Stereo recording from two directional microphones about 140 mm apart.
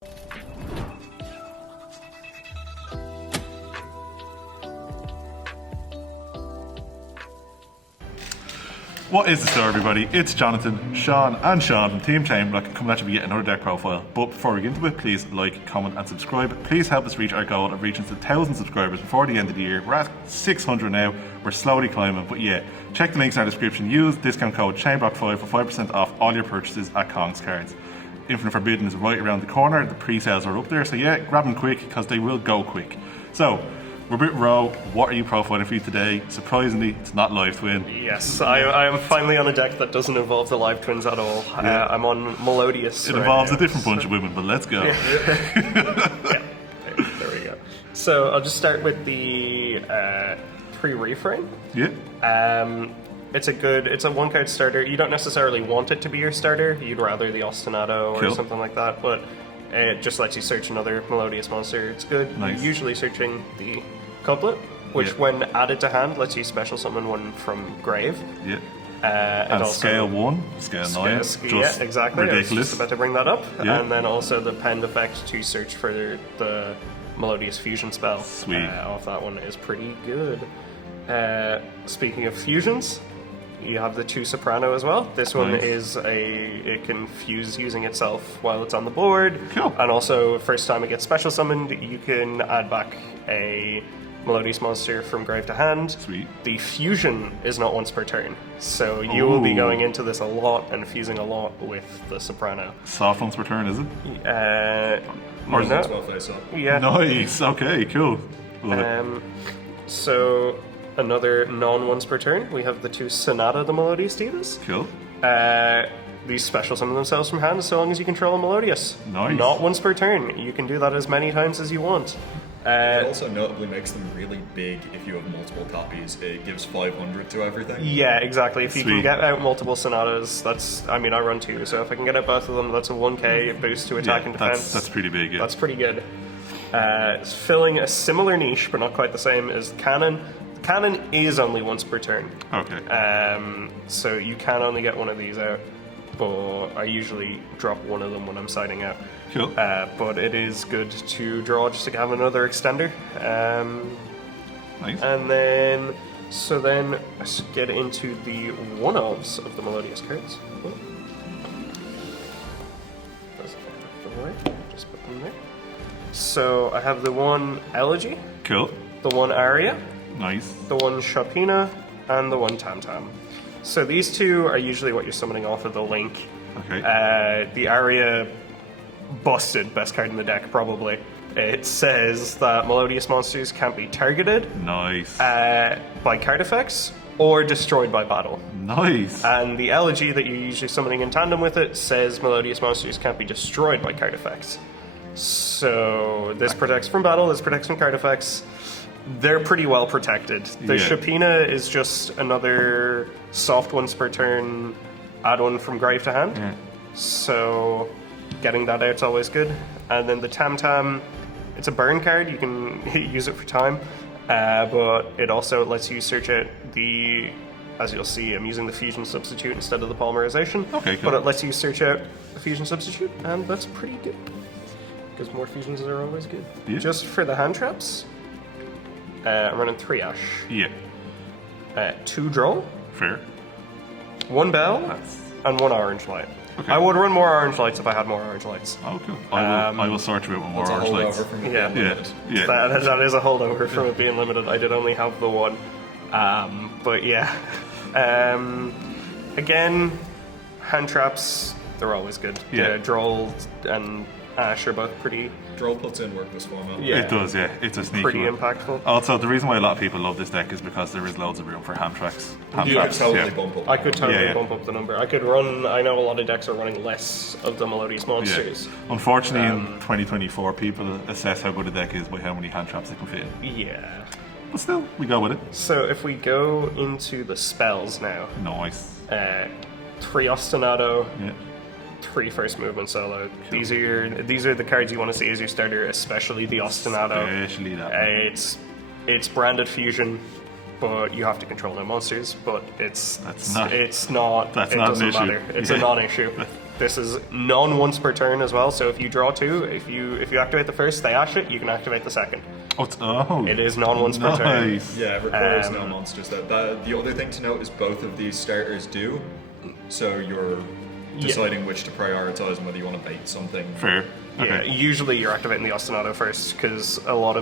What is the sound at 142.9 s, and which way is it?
Speech, 25° right (ahead or behind).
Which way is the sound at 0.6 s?
Centre (ahead or behind).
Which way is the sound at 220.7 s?
10° right (ahead or behind).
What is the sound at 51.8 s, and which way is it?
Speech, 15° right (ahead or behind).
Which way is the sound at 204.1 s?
25° right (ahead or behind).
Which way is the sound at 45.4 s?
10° right (ahead or behind).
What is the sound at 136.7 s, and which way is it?
Speech, 25° right (ahead or behind).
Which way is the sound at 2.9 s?
Centre (ahead or behind).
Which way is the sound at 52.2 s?
30° right (ahead or behind).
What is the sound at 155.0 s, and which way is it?
Speech, 30° right (ahead or behind).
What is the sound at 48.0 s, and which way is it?
Speech, 40° right (ahead or behind).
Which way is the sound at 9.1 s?
10° right (ahead or behind).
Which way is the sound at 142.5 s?
5° right (ahead or behind).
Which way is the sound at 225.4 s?
40° right (ahead or behind).